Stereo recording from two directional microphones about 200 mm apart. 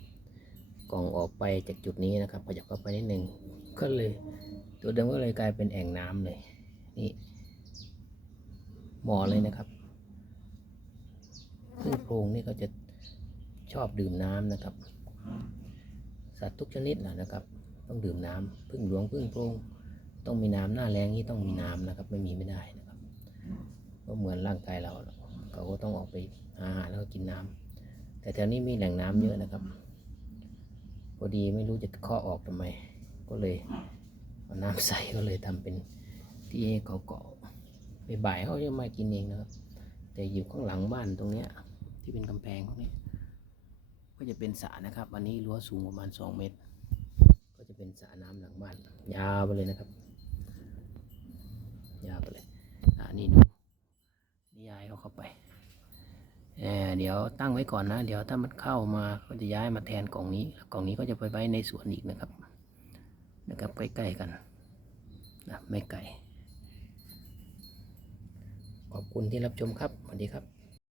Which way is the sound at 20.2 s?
15° left (ahead or behind).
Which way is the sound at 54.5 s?
Centre (ahead or behind).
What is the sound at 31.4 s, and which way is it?
Speech, 10° left (ahead or behind).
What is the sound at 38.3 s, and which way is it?
Speech, 10° left (ahead or behind).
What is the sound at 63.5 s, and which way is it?
Speech, 15° right (ahead or behind).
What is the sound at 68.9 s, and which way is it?
Speech, centre (ahead or behind).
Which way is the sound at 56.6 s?
10° right (ahead or behind).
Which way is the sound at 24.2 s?
10° left (ahead or behind).